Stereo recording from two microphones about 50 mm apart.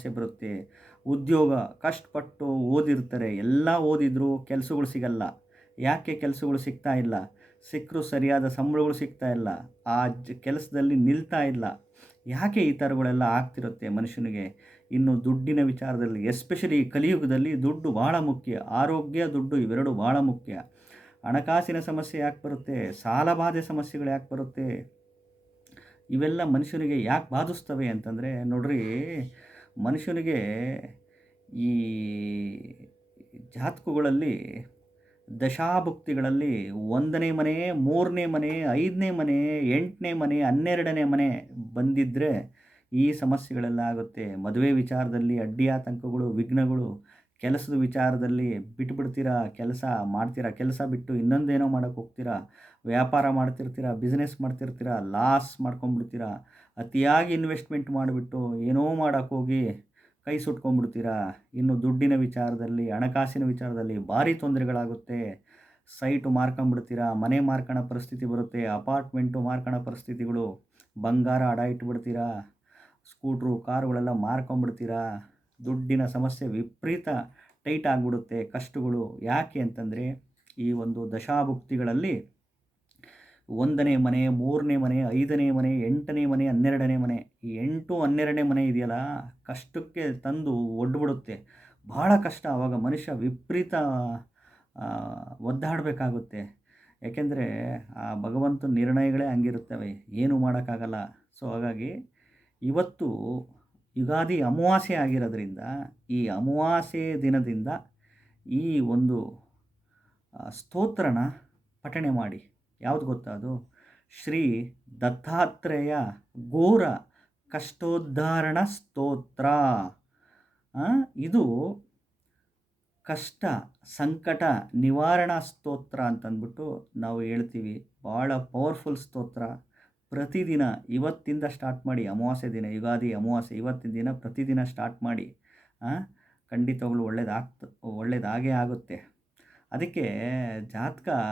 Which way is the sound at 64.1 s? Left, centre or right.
Centre.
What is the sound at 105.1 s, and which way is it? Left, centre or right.
Speech, centre.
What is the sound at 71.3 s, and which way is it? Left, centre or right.
Speech, centre.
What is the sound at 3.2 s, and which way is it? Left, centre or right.
Speech, centre.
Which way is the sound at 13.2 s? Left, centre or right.
Left.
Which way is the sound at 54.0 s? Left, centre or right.
Left.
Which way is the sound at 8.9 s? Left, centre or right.
Left.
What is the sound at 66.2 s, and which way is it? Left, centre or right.
Speech, centre.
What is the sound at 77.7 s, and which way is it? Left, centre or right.
Speech, centre.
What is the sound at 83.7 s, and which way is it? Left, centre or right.
Speech, centre.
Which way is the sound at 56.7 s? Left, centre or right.
Centre.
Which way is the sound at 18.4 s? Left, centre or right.
Centre.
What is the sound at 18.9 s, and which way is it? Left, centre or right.
Speech, left.